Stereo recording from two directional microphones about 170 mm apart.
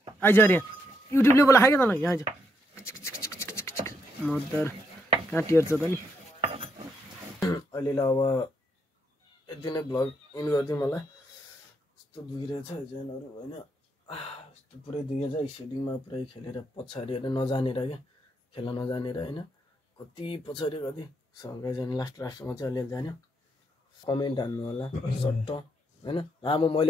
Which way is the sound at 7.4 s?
20° left (ahead or behind).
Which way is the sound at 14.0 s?
35° left (ahead or behind).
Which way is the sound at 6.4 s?
35° right (ahead or behind).